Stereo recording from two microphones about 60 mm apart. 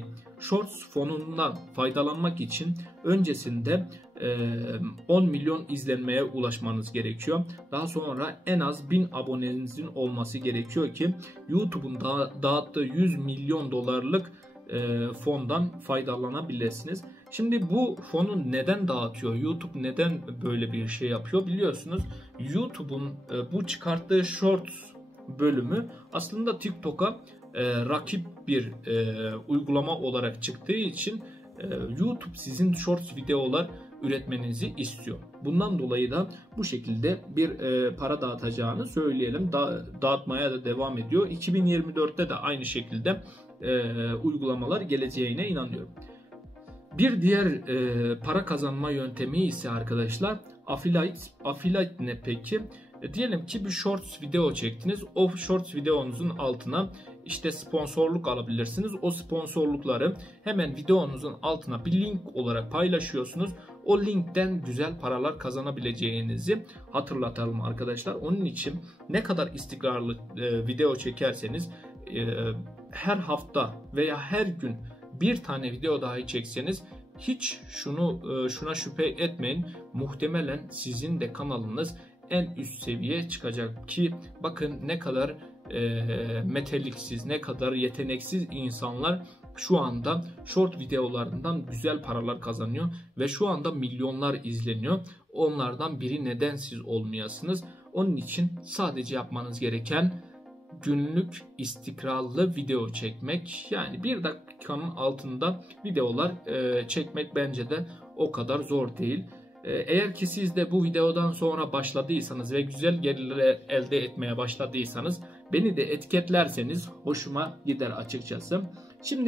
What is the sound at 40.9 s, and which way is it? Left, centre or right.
Speech, right.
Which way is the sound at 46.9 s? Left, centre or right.
Right.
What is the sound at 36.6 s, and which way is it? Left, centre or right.
Speech, right.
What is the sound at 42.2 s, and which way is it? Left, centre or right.
Speech, right.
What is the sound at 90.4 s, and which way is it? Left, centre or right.
Speech, right.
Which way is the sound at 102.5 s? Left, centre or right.
Right.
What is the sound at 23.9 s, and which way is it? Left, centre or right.
Speech, centre.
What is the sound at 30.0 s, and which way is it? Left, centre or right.
Speech, right.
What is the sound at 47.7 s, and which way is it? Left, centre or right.
A man's voice, right.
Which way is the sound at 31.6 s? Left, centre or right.
Right.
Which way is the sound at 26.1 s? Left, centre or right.
Right.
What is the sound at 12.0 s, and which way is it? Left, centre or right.
Speech, right.